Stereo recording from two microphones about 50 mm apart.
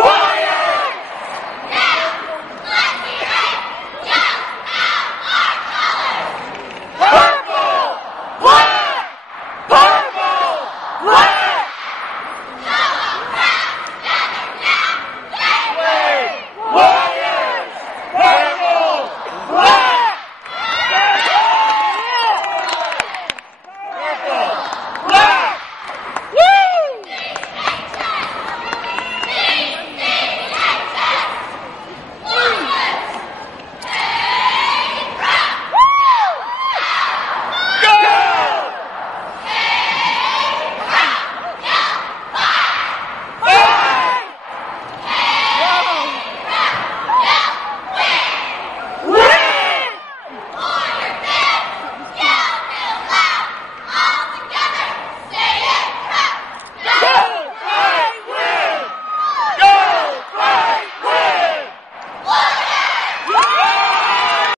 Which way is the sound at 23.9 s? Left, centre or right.
Centre.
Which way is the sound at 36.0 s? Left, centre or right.
Centre.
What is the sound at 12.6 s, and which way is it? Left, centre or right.
Battle cry, centre.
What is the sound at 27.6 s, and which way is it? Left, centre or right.
Run, centre.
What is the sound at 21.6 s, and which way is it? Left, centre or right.
Run, centre.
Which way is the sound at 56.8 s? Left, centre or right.
Centre.